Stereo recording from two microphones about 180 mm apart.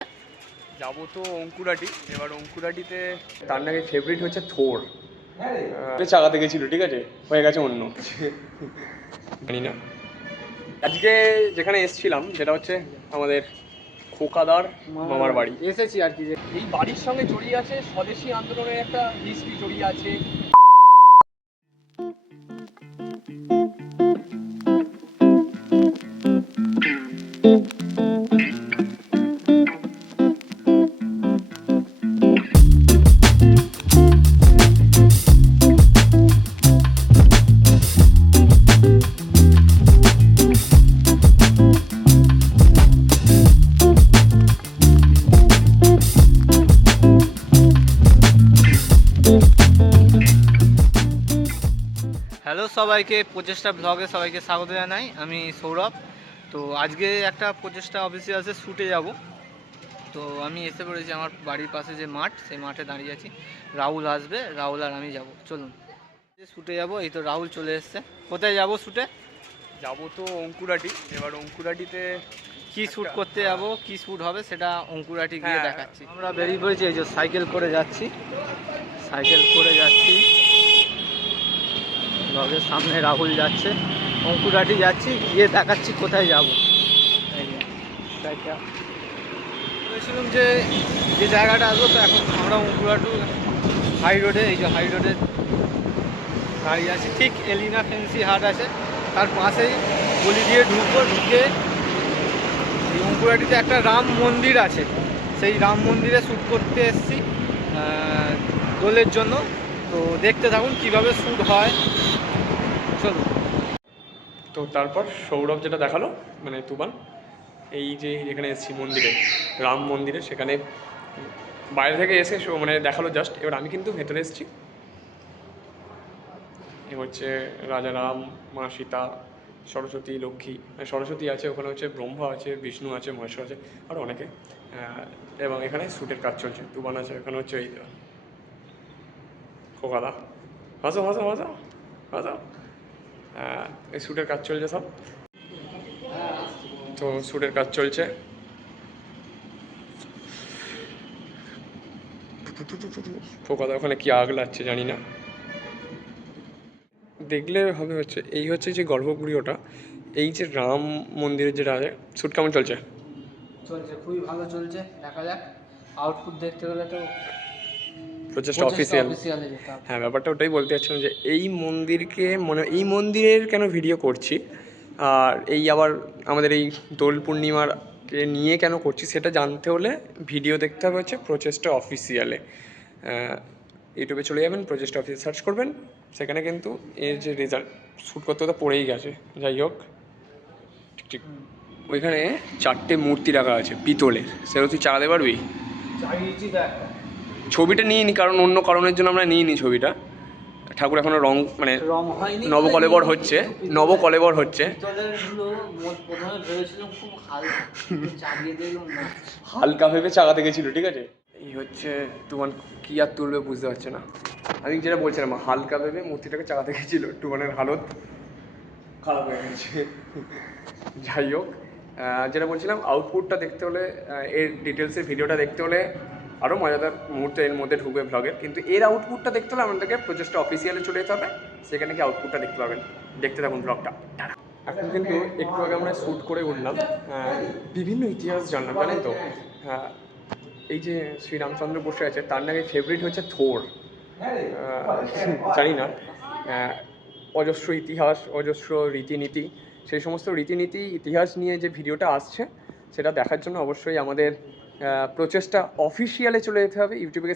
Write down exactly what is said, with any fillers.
যাবো তো অঙ্কুরাটি। এবার অঙ্কুরাটিতে তার নাকি ফেভারিট হচ্ছে থোর, চালাতে গেছিল, ঠিক আছে, হয়ে গেছে অন্য জানি না। আজকে যেখানে এসেছিলাম যেটা হচ্ছে আমাদের খোকাদার মামার বাড়ি এসেছি আর কি। এই বাড়ির সঙ্গে জড়িয়ে আছে স্বদেশী আন্দোলনের একটা হিস্ট্রি জড়িয়ে আছে। হ্যালো সবাইকে, প্রচেষ্টা ব্লগে সবাইকে স্বাগত জানাই। আমি সৌরভ। তো আজকে একটা প্রচেষ্টা অফিসে আছে, শ্যুটে যাব। তো আমি এসে পড়েছি আমার বাড়ির পাশে যে মাঠ, সেই মাঠে দাঁড়িয়ে আছি। রাহুল আসবে, রাহুল আর আমি যাব। চলুন শ্যুটে যাব। এই তো রাহুল চলে এসছে। কোথায় যাব শ্যুটে? যাব তো অঙ্কুরাটি। এবার অঙ্কুরাটিতে কি শ্যুট করতে যাব, কি শ্যুট হবে সেটা অঙ্কুরাটি গিয়ে দেখাচ্ছি। আমরা বেরিয়ে পড়েছি, এই যে সাইকেল করে যাচ্ছি, সাইকেল করে যাচ্ছি। ব্লগের সামনে রাহুল যাচ্ছে, অঙ্কুরাটি যাচ্ছি, গিয়ে দেখাচ্ছি কোথায় যাব। বলেছিলাম যে যে জায়গাটা আসবো, তো এখন আমরা অঙ্কুরাটু হাই রোডে, এই যে হাই রোডে দাঁড়িয়ে আছি। ঠিক এলিনা ফ্যান্সি হাট আছে, তার পাশেই গলি দিয়ে ঢুকবো। ঢুকে এই অঙ্কুরাটিতে একটা রাম মন্দির আছে, সেই রাম মন্দিরে শ্যুট করতে এসেছি দোলের জন্য। তো দেখতে থাকুন কীভাবে শ্যুট হয়, চলুন। তো তারপর সৌরভ যেটা দেখালো, মানে তুবান, এই যে যেখানে এসেছি মন্দিরে, রাম মন্দিরে, সেখানে বাইরে থেকে এসে মানে দেখালো জাস্ট। এবার আমি কিন্তু ভেতরে এসেছি। এ হচ্ছে রাজা রাম, মা সীতা, সরস্বতী, লক্ষ্মী, সরস্বতী আছে, ওখানে হচ্ছে ব্রহ্মা আছে, বিষ্ণু আছে, মহেশ্বর আছে, আর অনেকে। এবং এখানে শ্যুটের কাজ চলছে। তুবান আছে, এখানে হচ্ছে এই খোকাদা, হাসো হাসো হাসো হাসো। এই শ্যুটের কাজ চলছে সব। তো শ্যুটের কাজ চলছে। খোকাদা ওখানে কি আগ লাগছে জানি না, দেখলে হবে। হচ্ছে এই হচ্ছে যে গর্ভগৃহ, ওটা এই যে রাম মন্দিরের যেটা আছে। শ্যুট কেমন চলছে? চলছে, খুবই ভালো চলছে। দেখা যাক আউটপুট দেখতে গেলে তো প্রচেষ্টা অফিসিয়াল। হ্যাঁ, ব্যাপারটা ওটাই বলতে চাচ্ছিলাম যে এই মন্দিরকে মনে এই মন্দিরের কেন ভিডিও করছি, আর এই আবার আমাদের এই দোল পূর্ণিমাকে নিয়ে কেন করছি সেটা জানতে হলে ভিডিও দেখতে হবে হচ্ছে প্রচেষ্টা অফিসিয়ালে। ইউটিউবে চলে যাবেন, প্রচেষ্টা অফিসিয়াল সার্চ করবেন, সেখানে কিন্তু এর যে রেজাল্ট শ্যুট করতে তো পড়েই গেছে। যাই হোক, ঠিক ঠিক ওইখানে চারটে মূর্তি রাখা আছে পিতলের, সেটা তুই চালাতে পারবি? ছবিটা নিয়ে নি, কারণ অন্য কারণের জন্য আমরা নিয়ে নিই ছবিটা। ঠাকুর এখনো রং মানে নবকলেবর হচ্ছে, নবকলেবর হচ্ছে। হালকা ভেবে চালাতে গেছিল, ঠিক আছে। এই হচ্ছে তোমার কি আর তুলবে বুঝতে পারছে না। আমি যেটা বলছিলাম, হালকা ভেবে মূর্তিটাকে চালাতে গেছিল, টুমানের হালত খারাপ হয়ে গেছে। যাই হোক, যেটা বলছিলাম, আউটপুটটা দেখতে হলে, এর ডিটেলসের ভিডিওটা দেখতে হলে আরও মজাদার মুহূর্তে এর মধ্যে ঢুকবে ব্লগের। কিন্তু এর আউটপুটটা দেখতে হলে আমাদেরকে প্রচেষ্টা অফিসিয়ালে চলে যেতে হবে, সেখানে কি আউটপুটটা দেখতে পাবেন। দেখতে থাকুন ব্লগটা। এখন কিন্তু একটু আগে আমরা শ্যুট করে উঠলাম, বিভিন্ন ইতিহাস জানলাম, জানেন তো। হ্যাঁ, এই যে শ্রীরামচন্দ্র বসে আছে, তার নাকি ফেভারিট হচ্ছে থোর। জানি না, অজস্র ইতিহাস, অজস্র রীতিনীতি, সেই সমস্ত রীতিনীতি ইতিহাস নিয়ে যে ভিডিওটা আসছে সেটা দেখার জন্য অবশ্যই আমাদের প্রচেষ্টা অফিসিয়ালে চলে যেতে হবে। ইউটিউবে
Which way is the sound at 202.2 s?
15° left (ahead or behind).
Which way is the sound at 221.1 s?
15° left (ahead or behind).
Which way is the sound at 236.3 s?
10° left (ahead or behind).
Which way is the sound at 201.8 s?
10° right (ahead or behind).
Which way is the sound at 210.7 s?
Centre (ahead or behind).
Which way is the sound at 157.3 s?
10° left (ahead or behind).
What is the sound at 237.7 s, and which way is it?
Speech, 5° left (ahead or behind).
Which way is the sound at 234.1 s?
10° left (ahead or behind).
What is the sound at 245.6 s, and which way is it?
A man's voice, 20° left (ahead or behind).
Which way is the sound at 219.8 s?
30° right (ahead or behind).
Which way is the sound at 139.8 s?
10° right (ahead or behind).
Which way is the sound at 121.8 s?
5° right (ahead or behind).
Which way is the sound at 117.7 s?
Centre (ahead or behind).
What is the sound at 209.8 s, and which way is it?
A man's voice, 20° left (ahead or behind).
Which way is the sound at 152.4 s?
Centre (ahead or behind).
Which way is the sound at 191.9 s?
10° left (ahead or behind).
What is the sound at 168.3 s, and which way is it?
A man's voice, 10° left (ahead or behind).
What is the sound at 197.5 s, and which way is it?
A man's voice, 10° left (ahead or behind).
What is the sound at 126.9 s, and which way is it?
A man's voice, 5° right (ahead or behind).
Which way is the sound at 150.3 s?
10° left (ahead or behind).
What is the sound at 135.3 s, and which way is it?
A man's voice, 15° right (ahead or behind).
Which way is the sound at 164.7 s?
5° left (ahead or behind).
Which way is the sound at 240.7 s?
15° left (ahead or behind).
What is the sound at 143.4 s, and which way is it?
Speech, 5° right (ahead or behind).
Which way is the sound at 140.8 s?
10° right (ahead or behind).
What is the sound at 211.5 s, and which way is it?
A man's voice, 10° left (ahead or behind).